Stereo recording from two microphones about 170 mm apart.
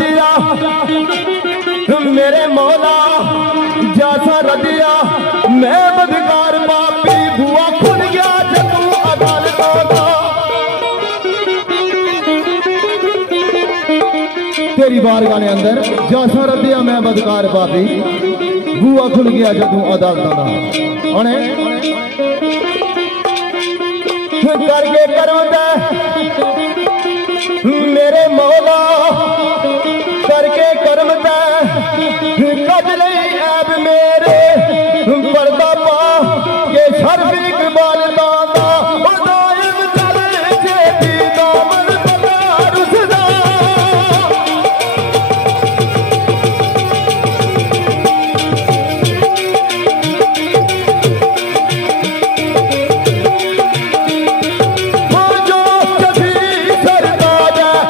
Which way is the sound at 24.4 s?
45° right (ahead or behind).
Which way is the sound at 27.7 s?
45° right (ahead or behind).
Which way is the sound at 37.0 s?
40° right (ahead or behind).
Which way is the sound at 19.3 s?
45° right (ahead or behind).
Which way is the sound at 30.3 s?
45° right (ahead or behind).